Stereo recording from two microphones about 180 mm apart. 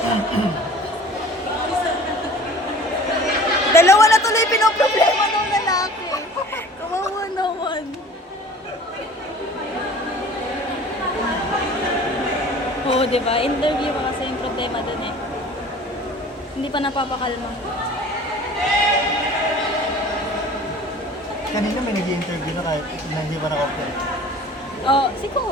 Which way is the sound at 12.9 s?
35° left (ahead or behind).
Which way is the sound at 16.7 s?
25° left (ahead or behind).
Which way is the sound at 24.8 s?
30° left (ahead or behind).